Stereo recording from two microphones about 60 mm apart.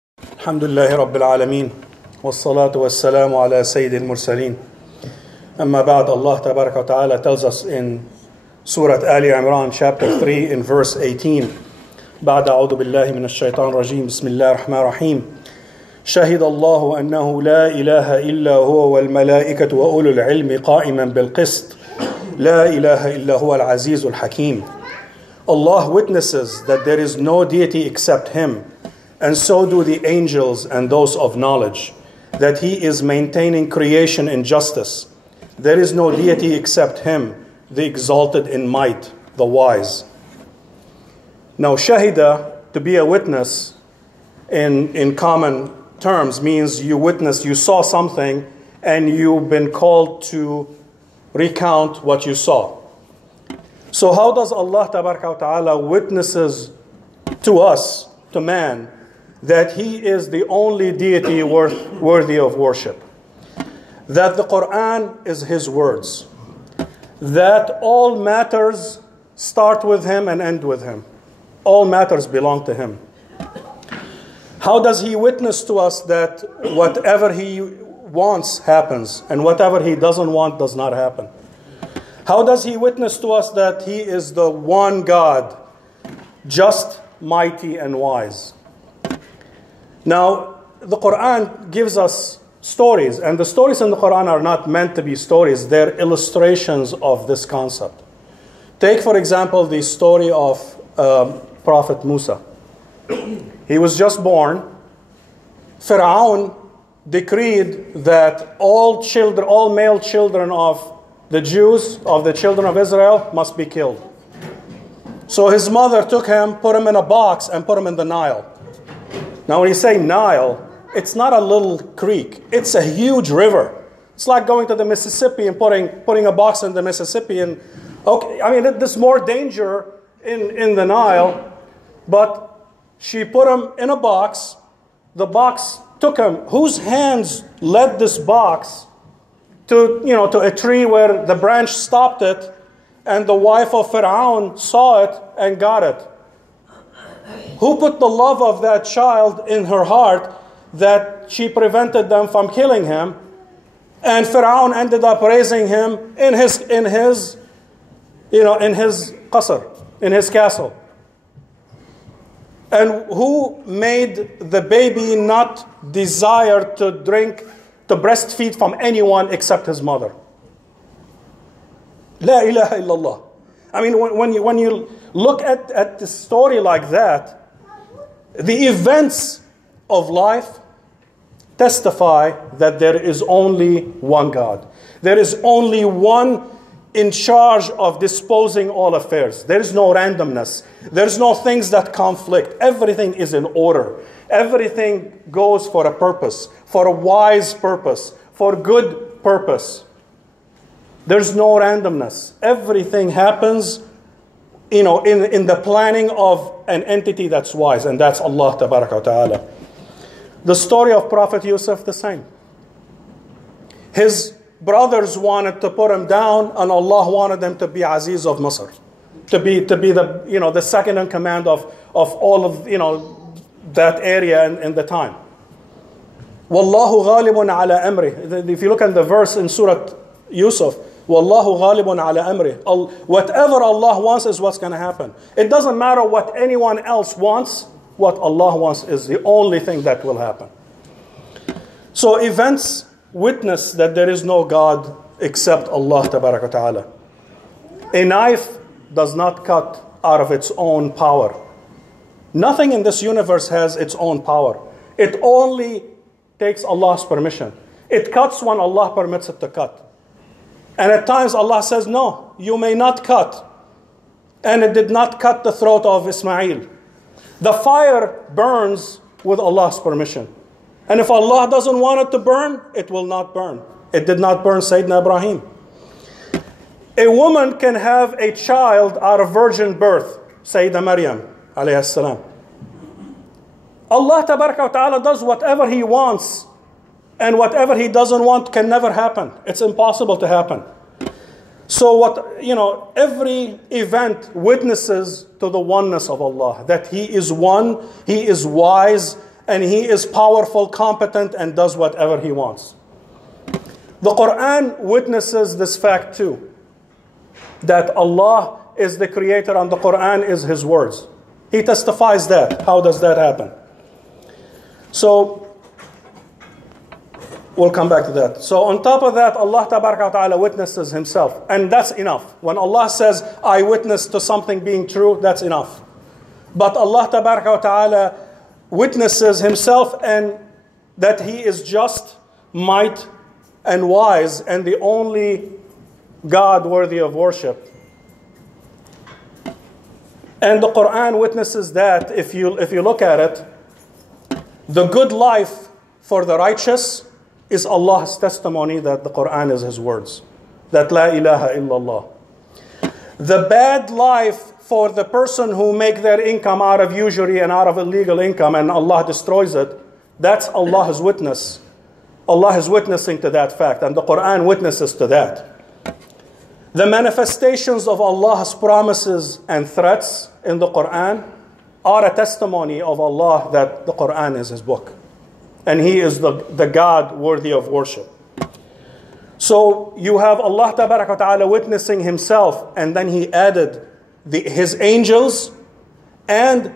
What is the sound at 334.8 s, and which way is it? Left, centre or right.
A man's voice, left.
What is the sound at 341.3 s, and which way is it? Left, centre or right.
Speech, left.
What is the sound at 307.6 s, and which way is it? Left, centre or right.
Speech, centre.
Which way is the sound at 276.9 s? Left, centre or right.
Centre.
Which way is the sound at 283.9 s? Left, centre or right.
Left.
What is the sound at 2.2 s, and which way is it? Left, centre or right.
Speech, left.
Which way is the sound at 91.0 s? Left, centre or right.
Centre.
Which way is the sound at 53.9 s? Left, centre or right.
Centre.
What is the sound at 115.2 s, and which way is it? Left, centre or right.
A man's voice, centre.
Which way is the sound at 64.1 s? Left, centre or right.
Centre.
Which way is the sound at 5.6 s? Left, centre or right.
Centre.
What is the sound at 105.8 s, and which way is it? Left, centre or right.
A man's voice, centre.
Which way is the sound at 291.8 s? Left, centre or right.
Centre.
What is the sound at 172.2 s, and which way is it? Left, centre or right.
A man's voice, centre.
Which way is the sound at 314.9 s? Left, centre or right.
Centre.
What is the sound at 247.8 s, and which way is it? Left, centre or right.
A man's voice, left.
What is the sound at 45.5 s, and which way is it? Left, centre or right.
Speech, centre.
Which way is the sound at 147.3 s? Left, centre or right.
Centre.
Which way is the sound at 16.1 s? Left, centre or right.
Centre.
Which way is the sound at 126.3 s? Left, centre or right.
Centre.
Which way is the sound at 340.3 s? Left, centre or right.
Left.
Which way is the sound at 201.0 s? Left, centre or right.
Centre.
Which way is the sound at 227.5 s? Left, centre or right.
Centre.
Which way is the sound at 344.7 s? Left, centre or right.
Centre.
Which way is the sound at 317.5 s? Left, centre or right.
Centre.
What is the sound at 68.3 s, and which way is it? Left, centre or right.
A man's voice, centre.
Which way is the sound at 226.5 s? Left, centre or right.
Centre.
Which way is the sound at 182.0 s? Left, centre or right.
Centre.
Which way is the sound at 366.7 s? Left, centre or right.
Centre.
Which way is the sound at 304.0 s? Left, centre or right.
Centre.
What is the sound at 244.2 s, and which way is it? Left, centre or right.
Speech, centre.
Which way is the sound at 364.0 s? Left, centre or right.
Left.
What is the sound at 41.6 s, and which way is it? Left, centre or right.
A man's voice, centre.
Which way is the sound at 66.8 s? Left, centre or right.
Left.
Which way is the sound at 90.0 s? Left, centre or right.
Centre.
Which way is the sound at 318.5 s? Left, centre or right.
Centre.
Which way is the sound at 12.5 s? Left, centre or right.
Left.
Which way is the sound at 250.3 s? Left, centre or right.
Centre.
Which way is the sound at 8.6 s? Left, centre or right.
Centre.